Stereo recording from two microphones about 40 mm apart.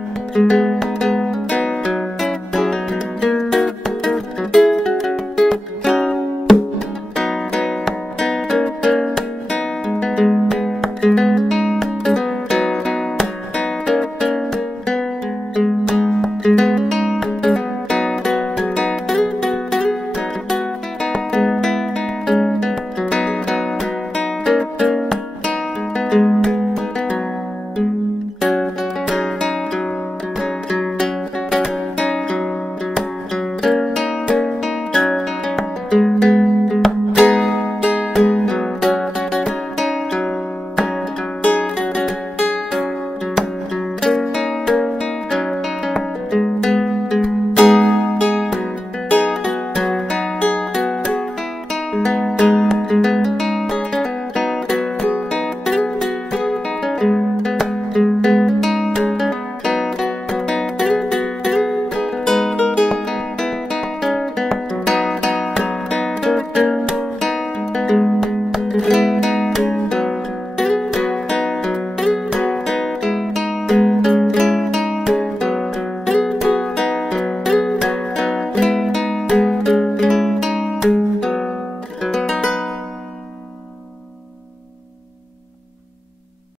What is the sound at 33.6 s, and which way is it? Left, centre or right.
Music, centre.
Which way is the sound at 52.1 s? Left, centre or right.
Centre.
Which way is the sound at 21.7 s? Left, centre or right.
Centre.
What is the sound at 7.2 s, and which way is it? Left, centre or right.
Music, centre.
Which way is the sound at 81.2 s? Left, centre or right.
Centre.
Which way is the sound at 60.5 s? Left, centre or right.
Centre.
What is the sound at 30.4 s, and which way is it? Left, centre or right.
Music, centre.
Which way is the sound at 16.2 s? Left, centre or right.
Centre.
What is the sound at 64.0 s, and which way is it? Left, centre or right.
Music, centre.